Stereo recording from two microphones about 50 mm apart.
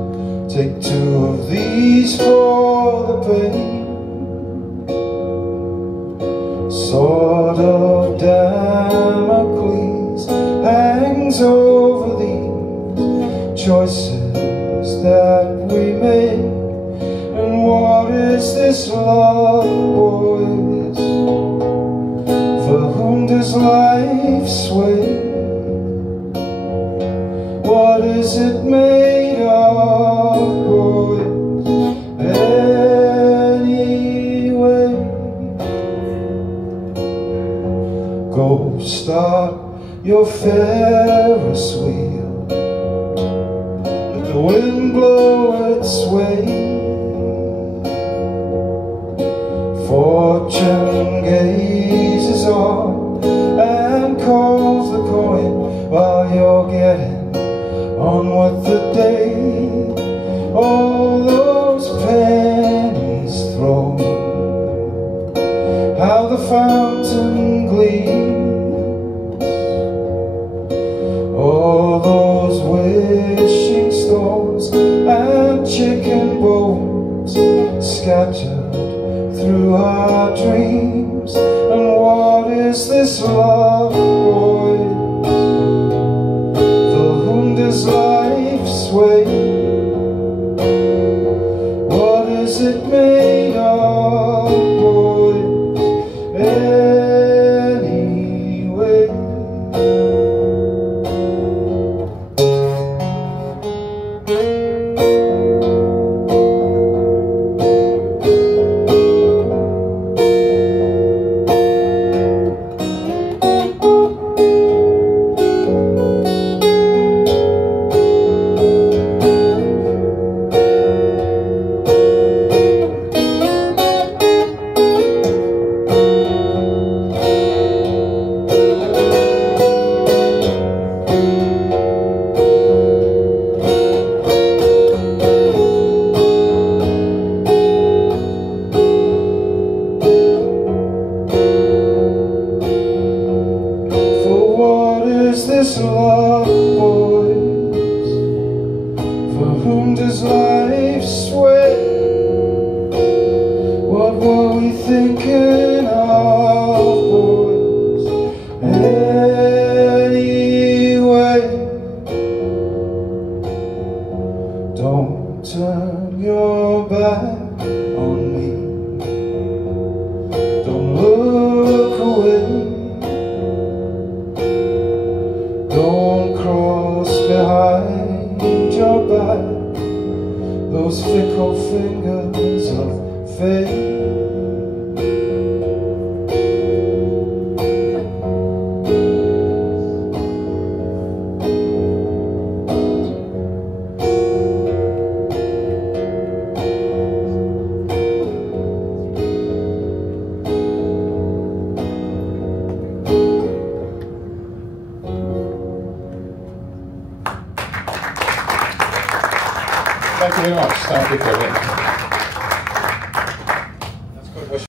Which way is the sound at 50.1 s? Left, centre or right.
Left.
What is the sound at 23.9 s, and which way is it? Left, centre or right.
Music, left.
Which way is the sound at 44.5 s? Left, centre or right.
Left.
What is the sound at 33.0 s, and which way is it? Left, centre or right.
Music, left.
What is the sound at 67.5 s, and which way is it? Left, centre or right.
Music, left.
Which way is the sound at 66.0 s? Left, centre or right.
Left.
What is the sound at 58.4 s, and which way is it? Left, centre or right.
Music, centre.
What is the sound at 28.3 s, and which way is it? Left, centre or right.
Music, centre.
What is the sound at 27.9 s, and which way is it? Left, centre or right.
Music, left.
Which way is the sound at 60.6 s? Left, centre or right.
Centre.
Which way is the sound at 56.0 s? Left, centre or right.
Left.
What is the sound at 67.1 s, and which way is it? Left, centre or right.
Music, centre.